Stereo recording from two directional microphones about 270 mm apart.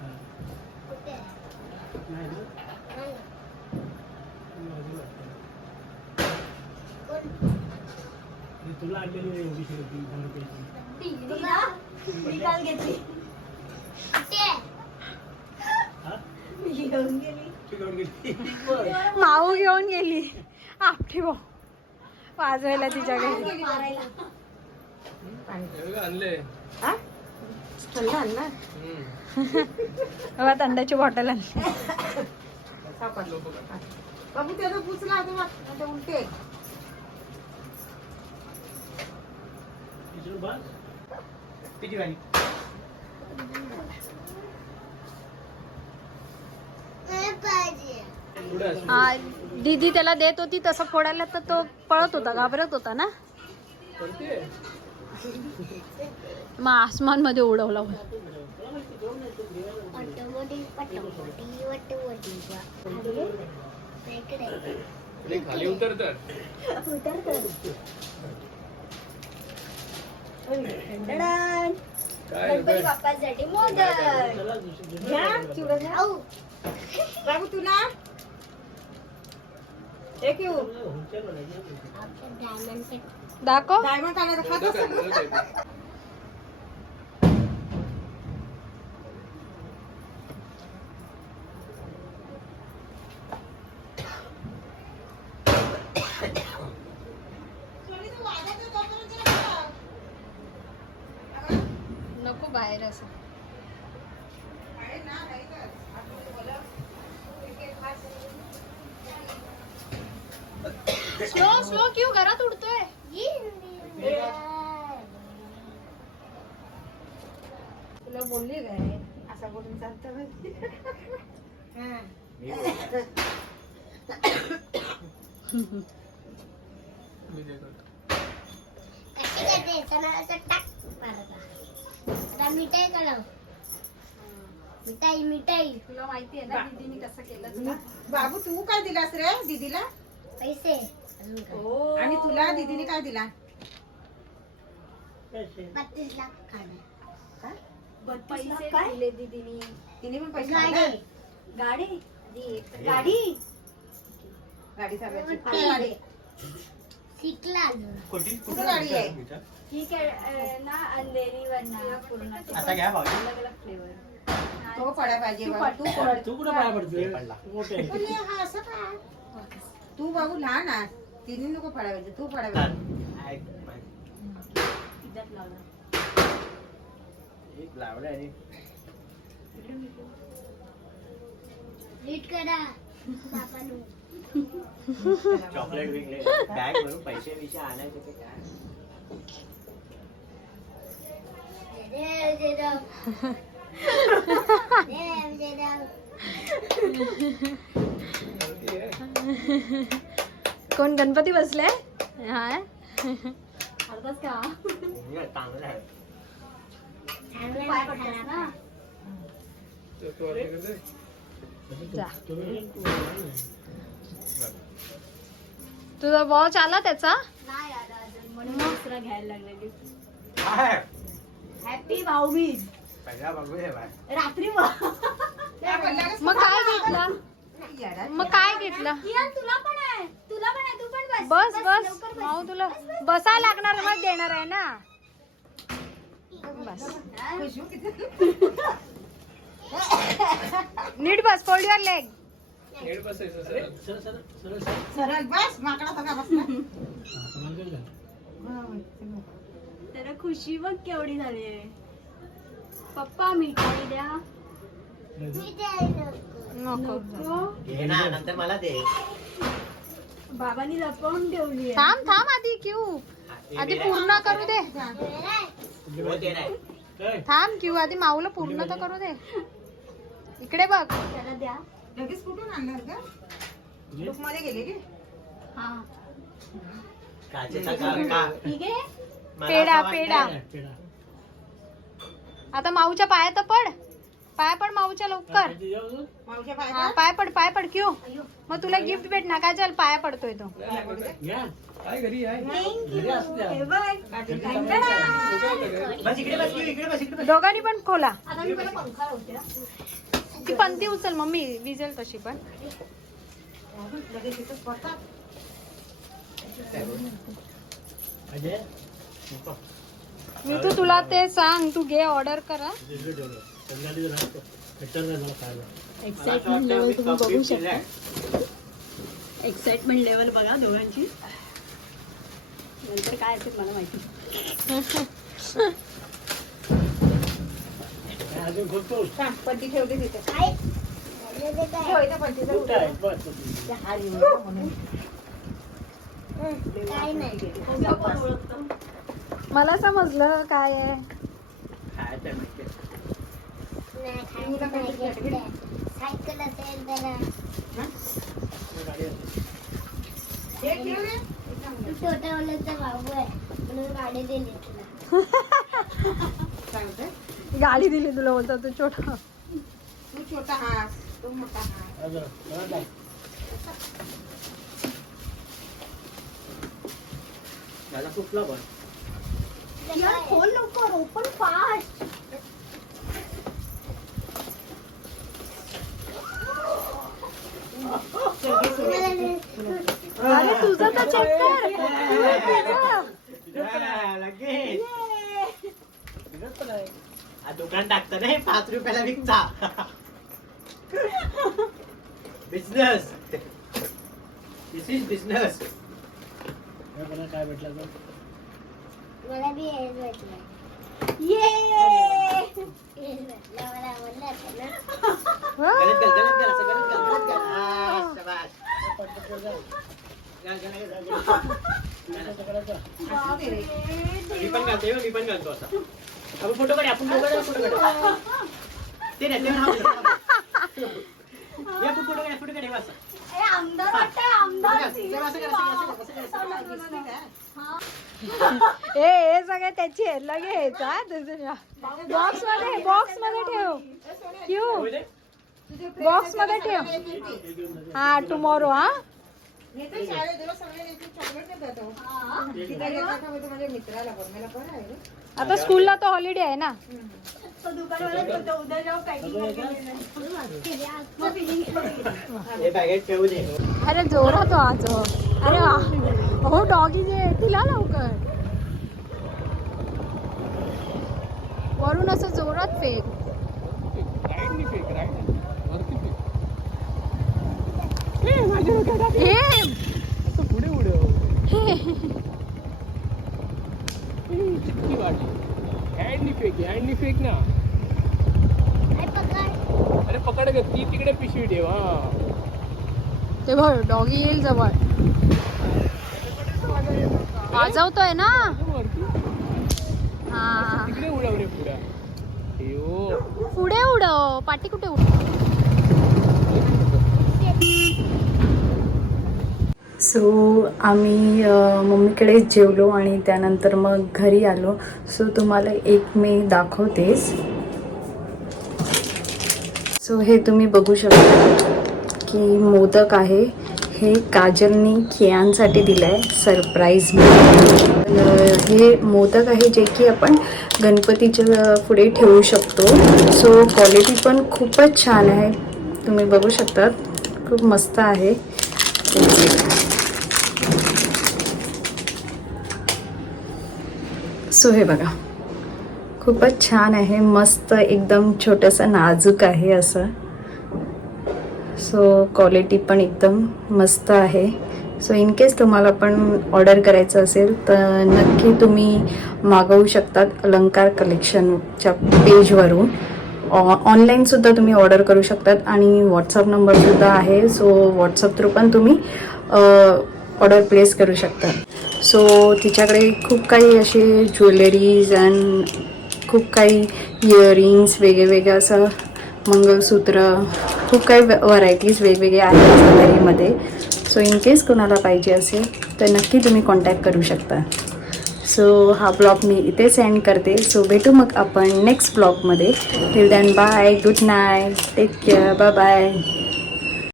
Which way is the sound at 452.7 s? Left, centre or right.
Centre.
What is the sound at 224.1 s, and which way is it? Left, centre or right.
A woman's voice, centre.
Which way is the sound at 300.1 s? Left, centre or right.
Centre.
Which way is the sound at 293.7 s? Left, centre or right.
Centre.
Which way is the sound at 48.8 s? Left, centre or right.
Centre.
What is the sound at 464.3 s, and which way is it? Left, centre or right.
Vehicle, right.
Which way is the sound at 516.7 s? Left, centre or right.
Centre.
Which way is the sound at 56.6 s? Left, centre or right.
Centre.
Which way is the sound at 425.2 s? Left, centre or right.
Centre.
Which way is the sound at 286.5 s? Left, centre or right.
Centre.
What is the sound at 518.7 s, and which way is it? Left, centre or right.
A woman's voice, centre.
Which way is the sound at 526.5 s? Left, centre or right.
Centre.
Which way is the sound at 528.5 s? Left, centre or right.
Centre.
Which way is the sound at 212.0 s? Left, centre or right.
Centre.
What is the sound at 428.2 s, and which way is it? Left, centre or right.
A woman's voice, centre.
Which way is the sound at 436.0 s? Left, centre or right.
Centre.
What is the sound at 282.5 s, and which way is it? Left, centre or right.
Speech, centre.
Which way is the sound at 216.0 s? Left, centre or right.
Centre.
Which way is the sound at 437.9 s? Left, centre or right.
Centre.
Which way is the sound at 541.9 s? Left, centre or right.
Centre.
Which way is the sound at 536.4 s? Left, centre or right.
Centre.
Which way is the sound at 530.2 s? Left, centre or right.
Centre.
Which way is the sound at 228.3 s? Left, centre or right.
Centre.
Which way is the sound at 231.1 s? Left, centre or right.
Centre.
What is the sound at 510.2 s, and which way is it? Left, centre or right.
Speech, centre.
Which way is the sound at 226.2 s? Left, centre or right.
Centre.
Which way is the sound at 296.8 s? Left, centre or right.
Centre.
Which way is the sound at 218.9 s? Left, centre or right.
Centre.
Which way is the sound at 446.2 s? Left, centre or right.
Centre.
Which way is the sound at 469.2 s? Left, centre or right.
Centre.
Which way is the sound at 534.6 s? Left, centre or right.
Centre.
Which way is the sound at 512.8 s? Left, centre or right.
Centre.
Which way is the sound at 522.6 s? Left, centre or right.
Centre.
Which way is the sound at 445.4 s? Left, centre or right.
Centre.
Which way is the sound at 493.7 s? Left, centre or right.
Centre.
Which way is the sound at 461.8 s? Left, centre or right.
Centre.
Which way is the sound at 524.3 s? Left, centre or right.
Centre.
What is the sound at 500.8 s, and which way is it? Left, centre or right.
A woman's voice, centre.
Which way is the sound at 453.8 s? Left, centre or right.
Centre.